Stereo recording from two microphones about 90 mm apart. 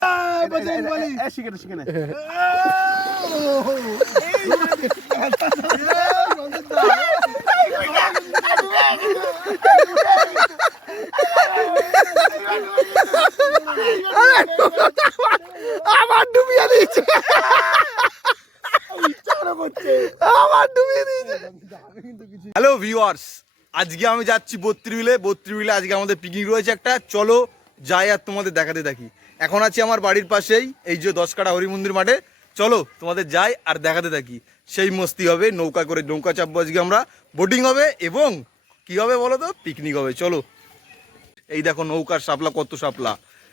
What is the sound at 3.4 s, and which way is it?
Speech, 40° right (ahead or behind).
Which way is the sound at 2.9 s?
60° right (ahead or behind).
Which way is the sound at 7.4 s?
30° right (ahead or behind).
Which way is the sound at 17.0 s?
Centre (ahead or behind).